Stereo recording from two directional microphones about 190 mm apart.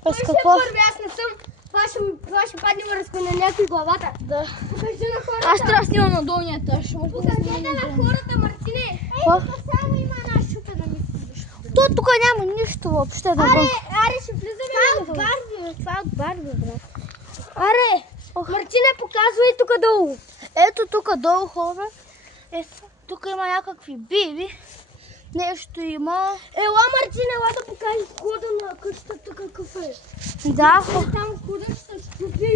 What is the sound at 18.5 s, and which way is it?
Speech, 30° left (ahead or behind).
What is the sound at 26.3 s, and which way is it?
Speech, 25° right (ahead or behind).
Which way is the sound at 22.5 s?
10° right (ahead or behind).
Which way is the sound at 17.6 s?
20° left (ahead or behind).